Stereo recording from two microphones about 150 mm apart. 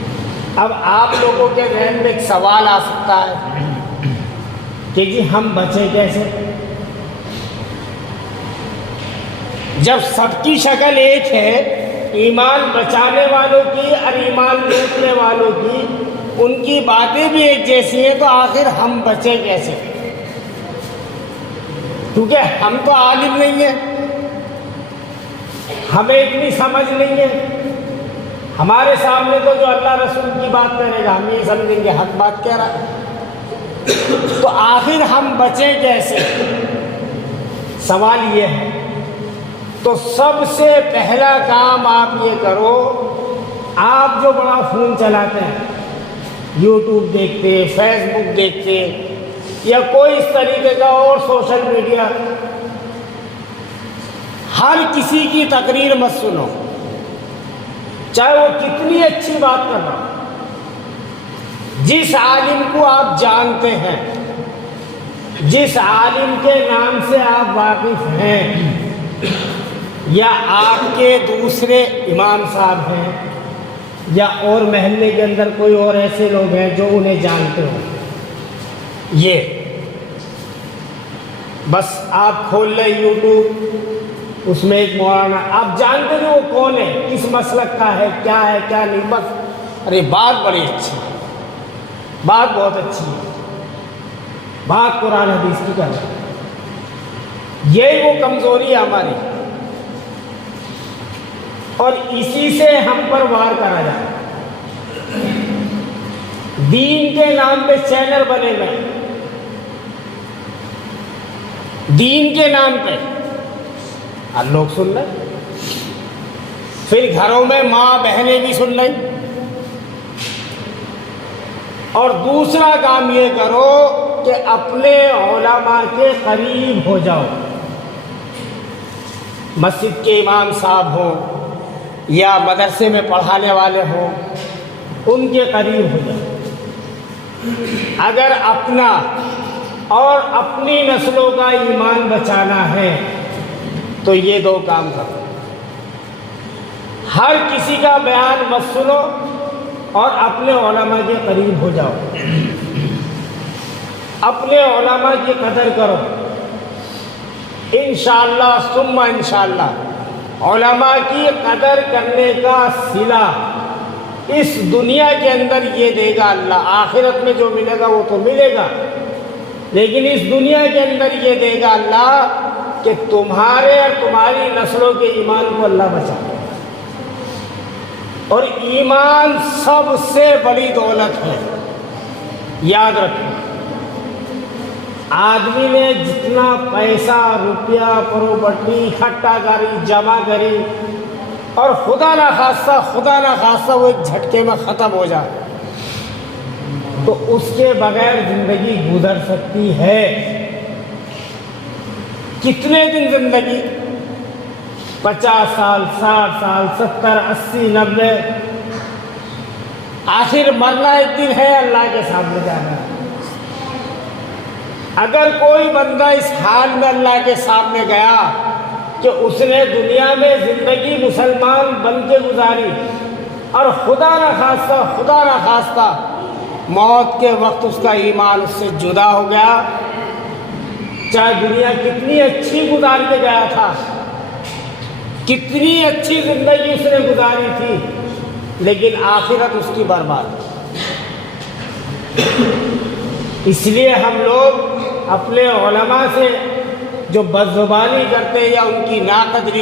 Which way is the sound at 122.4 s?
40° left (ahead or behind).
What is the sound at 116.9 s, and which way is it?
A man's voice, 45° left (ahead or behind).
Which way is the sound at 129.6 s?
35° left (ahead or behind).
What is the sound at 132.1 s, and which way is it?
A man's voice, 45° left (ahead or behind).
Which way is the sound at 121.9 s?
25° left (ahead or behind).